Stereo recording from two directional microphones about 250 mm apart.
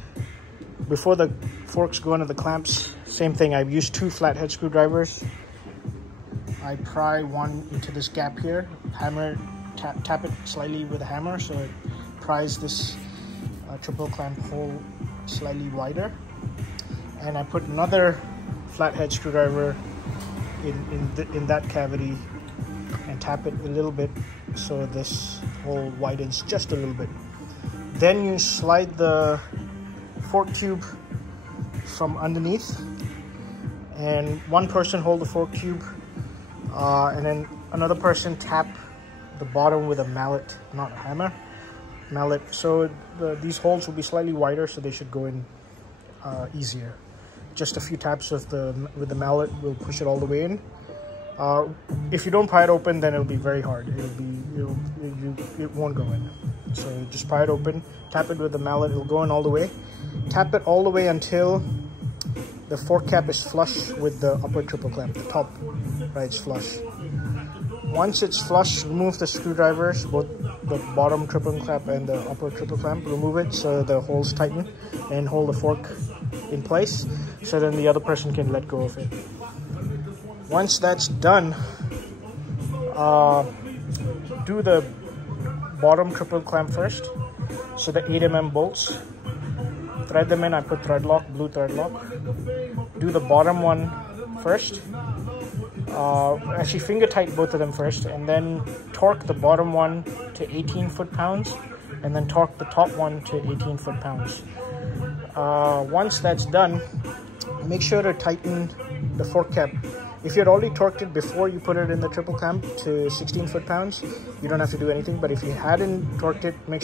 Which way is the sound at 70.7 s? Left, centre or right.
Centre.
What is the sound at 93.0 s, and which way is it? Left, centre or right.
A man's voice, centre.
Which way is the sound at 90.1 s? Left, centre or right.
Centre.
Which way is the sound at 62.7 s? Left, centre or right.
Centre.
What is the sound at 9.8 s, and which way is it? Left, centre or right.
Speech, centre.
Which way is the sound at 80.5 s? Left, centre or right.
Centre.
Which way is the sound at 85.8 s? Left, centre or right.
Centre.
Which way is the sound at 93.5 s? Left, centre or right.
Centre.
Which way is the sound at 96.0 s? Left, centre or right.
Centre.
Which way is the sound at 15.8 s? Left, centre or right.
Centre.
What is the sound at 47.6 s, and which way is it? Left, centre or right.
A man's voice, centre.